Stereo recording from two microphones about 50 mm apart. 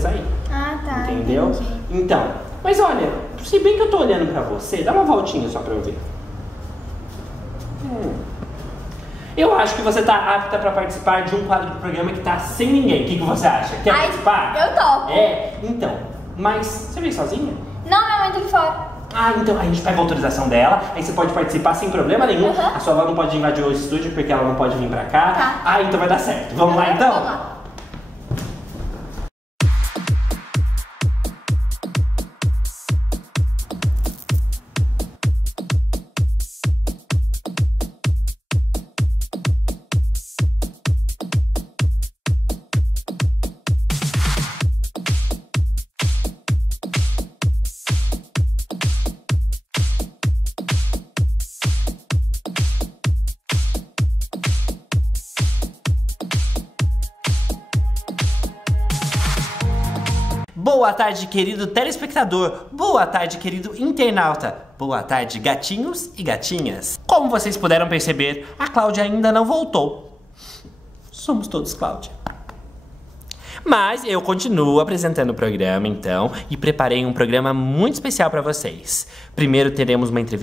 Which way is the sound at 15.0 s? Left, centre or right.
Centre.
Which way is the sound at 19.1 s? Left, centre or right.
Centre.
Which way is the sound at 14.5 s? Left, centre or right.
Centre.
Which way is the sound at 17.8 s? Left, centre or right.
Left.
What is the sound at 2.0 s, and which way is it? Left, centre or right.
A man's voice, centre.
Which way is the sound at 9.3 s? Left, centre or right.
Centre.